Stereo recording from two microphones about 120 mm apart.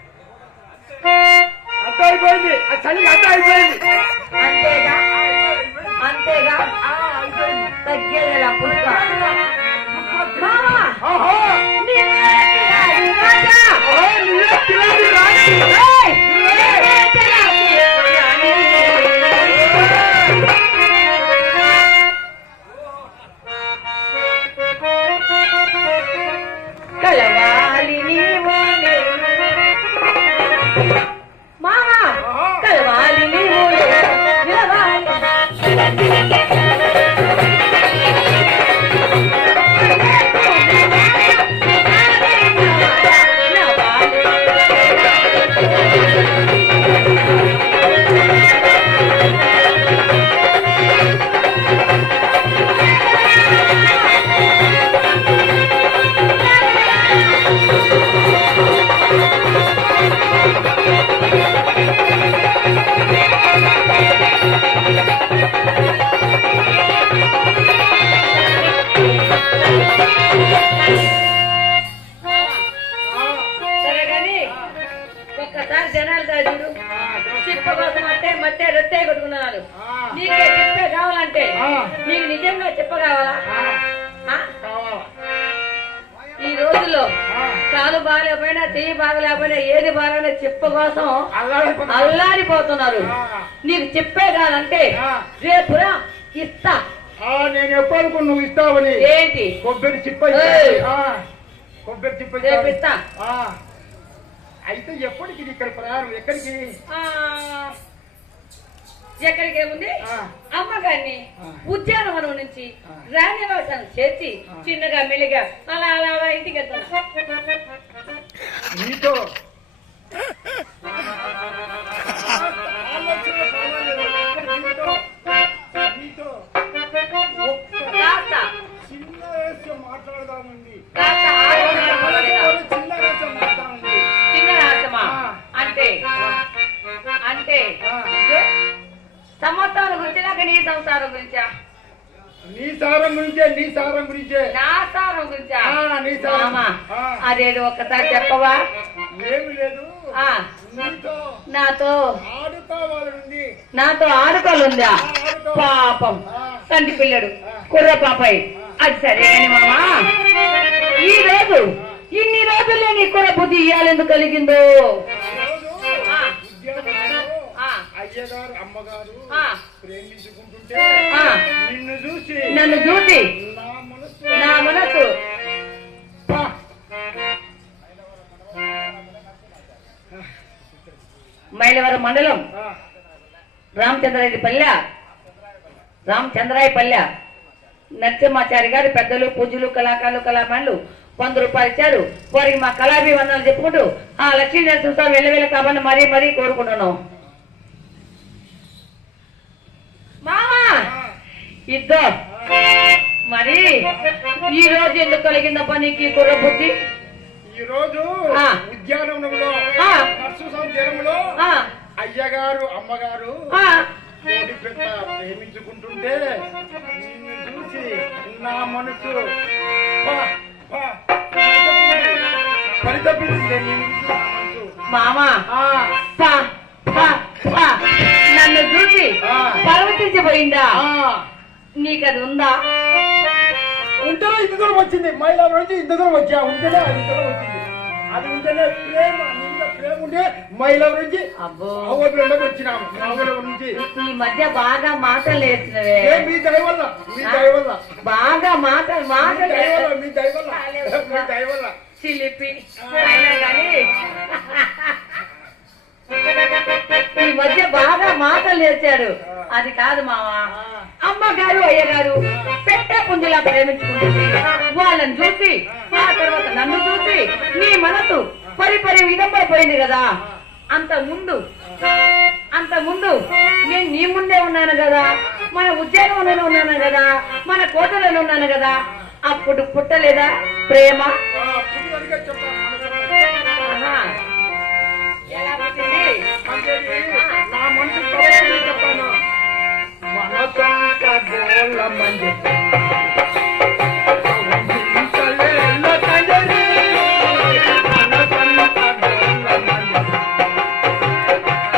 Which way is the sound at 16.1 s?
35° right (ahead or behind).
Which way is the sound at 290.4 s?
25° right (ahead or behind).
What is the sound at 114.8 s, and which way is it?
A man's voice, 15° right (ahead or behind).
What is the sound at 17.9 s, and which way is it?
Music, 20° right (ahead or behind).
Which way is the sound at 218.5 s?
10° right (ahead or behind).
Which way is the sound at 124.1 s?
20° right (ahead or behind).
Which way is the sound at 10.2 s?
15° right (ahead or behind).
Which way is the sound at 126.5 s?
15° right (ahead or behind).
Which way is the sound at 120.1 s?
10° right (ahead or behind).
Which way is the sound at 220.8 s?
15° right (ahead or behind).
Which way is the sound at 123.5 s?
25° right (ahead or behind).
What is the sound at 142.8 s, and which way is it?
A woman's voice, 15° right (ahead or behind).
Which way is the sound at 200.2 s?
10° right (ahead or behind).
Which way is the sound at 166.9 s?
15° right (ahead or behind).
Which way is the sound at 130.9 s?
35° right (ahead or behind).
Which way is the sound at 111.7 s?
Centre (ahead or behind).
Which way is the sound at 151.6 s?
15° right (ahead or behind).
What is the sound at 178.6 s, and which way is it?
Music, 10° right (ahead or behind).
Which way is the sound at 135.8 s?
20° right (ahead or behind).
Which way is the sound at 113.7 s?
Centre (ahead or behind).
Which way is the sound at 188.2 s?
10° right (ahead or behind).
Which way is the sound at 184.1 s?
10° right (ahead or behind).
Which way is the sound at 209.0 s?
5° right (ahead or behind).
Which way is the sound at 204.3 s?
10° right (ahead or behind).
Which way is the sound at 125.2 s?
15° right (ahead or behind).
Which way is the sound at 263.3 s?
10° right (ahead or behind).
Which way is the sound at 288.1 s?
10° right (ahead or behind).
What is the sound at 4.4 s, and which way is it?
Speech, centre (ahead or behind).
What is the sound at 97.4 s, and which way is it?
A man's voice, 10° right (ahead or behind).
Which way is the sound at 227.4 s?
15° right (ahead or behind).